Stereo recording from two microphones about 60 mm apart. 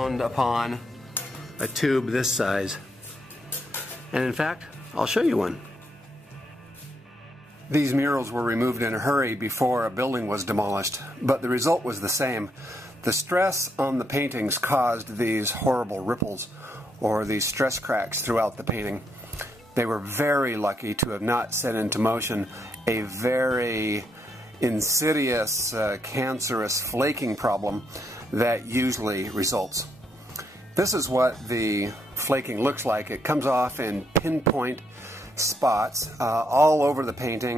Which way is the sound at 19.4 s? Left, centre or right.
Right.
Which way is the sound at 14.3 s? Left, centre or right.
Right.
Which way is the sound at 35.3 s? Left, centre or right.
Right.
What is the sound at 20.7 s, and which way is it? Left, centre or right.
Speech, right.